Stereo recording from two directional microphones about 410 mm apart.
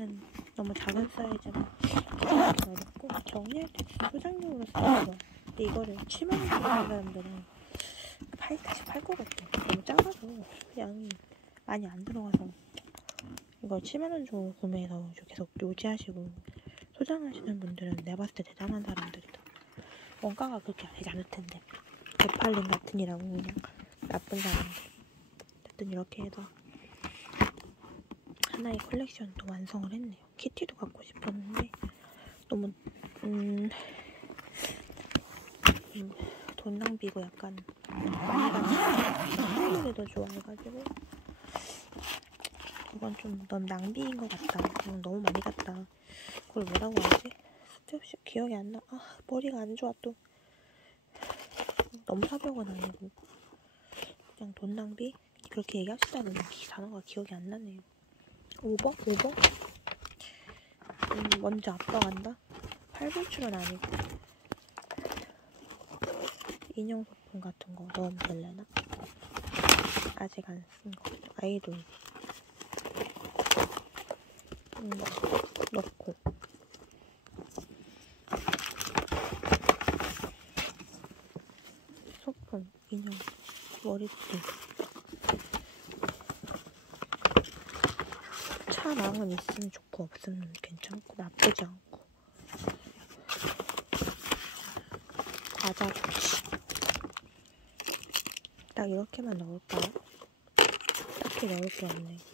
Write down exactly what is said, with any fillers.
너무 작은 사이즈는 기억하기 어렵고 정리할 때 진짜 소장용으로 쓰는 거. 근데 이거를 칠만 원 주는 사람들은 팔, 다시 팔 것 같아. 너무 작아서 양이 많이 안 들어가서 이걸 칠만 원 주고 구매해서 계속 유지하시고 소장하시는 분들은 내가 봤을 때 대단한 사람들이다. 원가가 그렇게 되지 않을 텐데 대팔린 같은이라고 그냥 나쁜 사람들. 어쨌든 이렇게 해서 하나의 컬렉션도 완성을 했네요. 키티도 갖고 싶었는데 너무 음, 음, 돈 낭비고 약간 많이 가지고 한국에도 좋아해가지고 이건 좀 넌 낭비인 것 같다. 너무 많이 갔다. 그걸 뭐라고 하지? 쓸데없이 기억이 안 나. 아 머리가 안 좋아 또. 너무 사벽은 아니고 그냥 돈 낭비? 그렇게 얘기합시다는 단어가 기억이 안 나네요. 오버? 오버? 음, 먼저 앞서간다? 팔불출은 아니고 인형 소품 같은 거 넣으면 될려나? 아직 안 쓴 거. 아이돌 음, 넣고 소품, 인형, 머리띠 차랑은 있으면 좋고 없으면 괜찮고 나쁘지 않고 과자 조치 딱 이렇게만 넣을까요? 딱히 넣을 게 없네.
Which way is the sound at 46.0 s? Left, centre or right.
Centre.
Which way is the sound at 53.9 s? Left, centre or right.
Centre.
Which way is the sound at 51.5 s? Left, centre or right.
Centre.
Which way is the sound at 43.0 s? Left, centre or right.
Centre.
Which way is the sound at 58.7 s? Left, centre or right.
Centre.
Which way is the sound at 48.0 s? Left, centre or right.
Centre.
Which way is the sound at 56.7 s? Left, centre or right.
Centre.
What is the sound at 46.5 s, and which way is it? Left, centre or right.
Speech, centre.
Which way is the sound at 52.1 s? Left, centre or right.
Centre.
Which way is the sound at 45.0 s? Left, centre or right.
Centre.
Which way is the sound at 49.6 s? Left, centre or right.
Centre.